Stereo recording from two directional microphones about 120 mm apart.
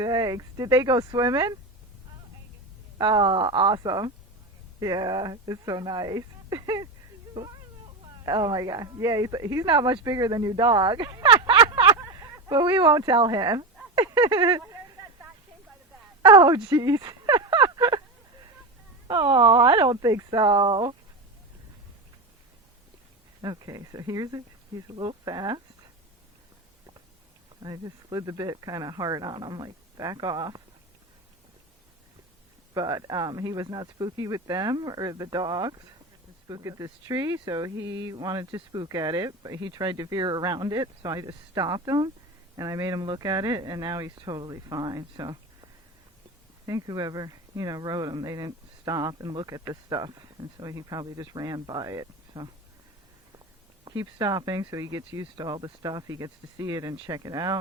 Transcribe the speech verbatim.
Thanks. Did they go swimming? Oh, awesome. Yeah, it's so nice. Oh my God. Yeah, he's, he's not much bigger than your dog. But we won't tell him. Oh, jeez. Oh, I don't think so. Okay, so here's a, he's a little fast. I just slid the bit kind of hard on him, like back off. But um, he was not spooky with them or the dogs. Spook at this tree, so he wanted to spook at it, but he tried to veer around it, so I just stopped him and I made him look at it, and now he's totally fine. So I think whoever, you know, rode him, they didn't stop and look at this stuff, and so he probably just ran by it. So keep stopping so he gets used to all the stuff, he gets to see it and check it out.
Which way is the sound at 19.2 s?
40° right (ahead or behind).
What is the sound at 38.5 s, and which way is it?
Speech, 35° right (ahead or behind).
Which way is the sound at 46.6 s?
30° right (ahead or behind).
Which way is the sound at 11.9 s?
30° right (ahead or behind).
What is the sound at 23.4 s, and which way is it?
Speech, 30° right (ahead or behind).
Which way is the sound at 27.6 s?
35° right (ahead or behind).